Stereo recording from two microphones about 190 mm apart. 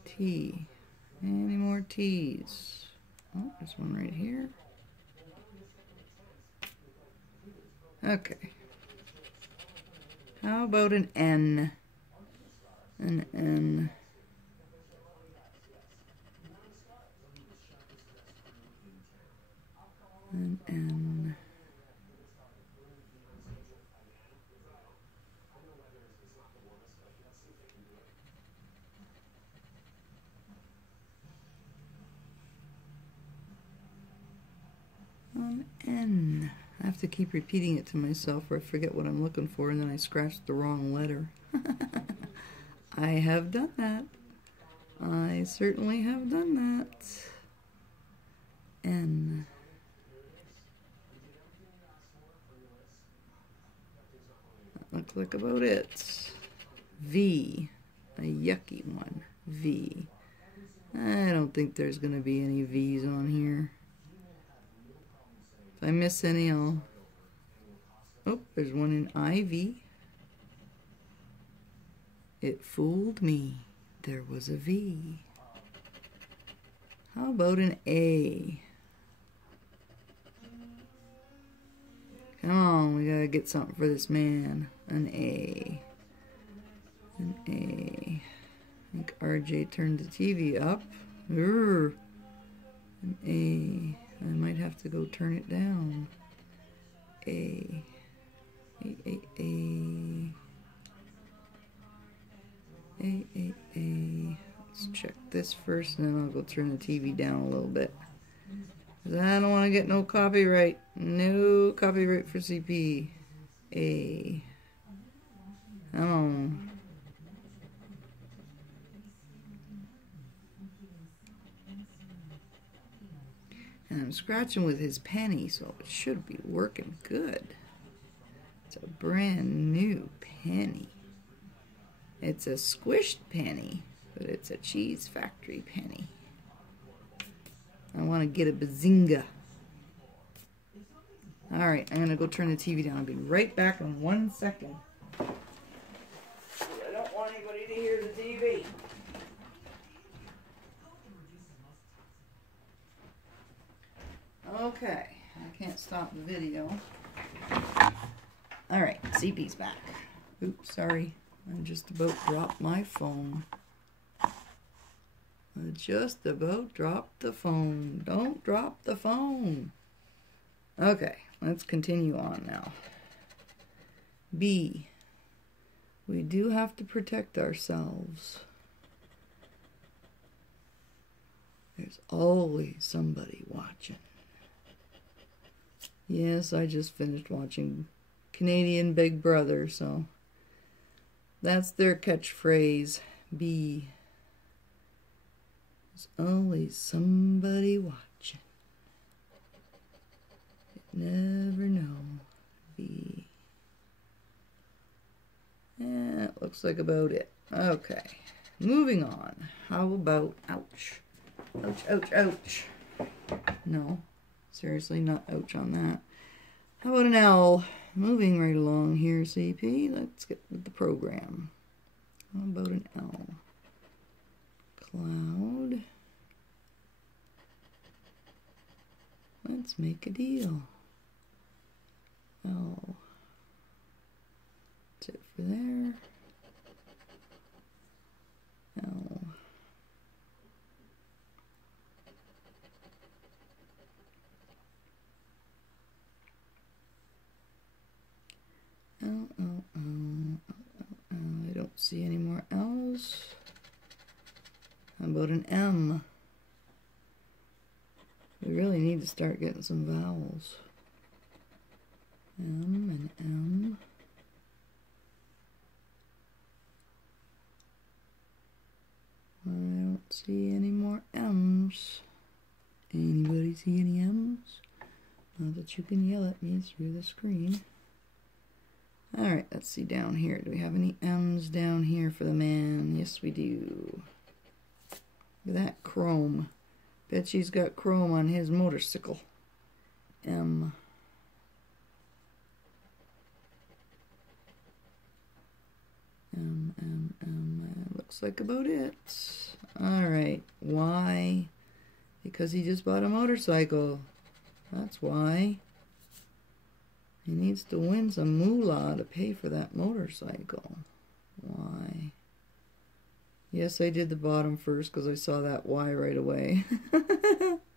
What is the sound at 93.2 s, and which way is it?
Speech, 50° left (ahead or behind).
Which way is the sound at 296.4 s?
45° left (ahead or behind).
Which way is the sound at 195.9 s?
45° left (ahead or behind).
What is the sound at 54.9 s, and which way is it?
Speech, 50° left (ahead or behind).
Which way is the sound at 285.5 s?
45° left (ahead or behind).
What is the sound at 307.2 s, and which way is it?
Speech, 45° left (ahead or behind).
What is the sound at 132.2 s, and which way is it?
Speech, 50° left (ahead or behind).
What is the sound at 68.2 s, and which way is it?
Speech, 50° left (ahead or behind).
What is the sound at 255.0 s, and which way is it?
Speech, 45° left (ahead or behind).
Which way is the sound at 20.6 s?
55° left (ahead or behind).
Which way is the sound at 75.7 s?
15° left (ahead or behind).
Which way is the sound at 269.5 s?
40° left (ahead or behind).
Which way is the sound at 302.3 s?
45° left (ahead or behind).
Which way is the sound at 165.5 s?
45° left (ahead or behind).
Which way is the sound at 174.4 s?
45° left (ahead or behind).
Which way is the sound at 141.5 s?
50° left (ahead or behind).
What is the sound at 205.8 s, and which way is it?
Speech, 45° left (ahead or behind).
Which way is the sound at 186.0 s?
45° left (ahead or behind).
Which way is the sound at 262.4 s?
40° left (ahead or behind).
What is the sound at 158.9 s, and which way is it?
Speech, 40° left (ahead or behind).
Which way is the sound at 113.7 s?
50° left (ahead or behind).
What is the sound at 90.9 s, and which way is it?
Dog, 50° left (ahead or behind).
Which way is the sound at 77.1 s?
50° left (ahead or behind).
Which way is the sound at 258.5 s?
45° left (ahead or behind).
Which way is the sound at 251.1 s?
45° left (ahead or behind).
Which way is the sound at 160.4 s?
45° left (ahead or behind).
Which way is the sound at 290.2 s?
45° left (ahead or behind).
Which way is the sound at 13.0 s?
55° left (ahead or behind).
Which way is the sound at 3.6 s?
55° left (ahead or behind).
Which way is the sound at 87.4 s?
50° left (ahead or behind).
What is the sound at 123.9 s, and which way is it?
Speech, 50° left (ahead or behind).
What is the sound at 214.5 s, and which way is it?
Speech, 45° left (ahead or behind).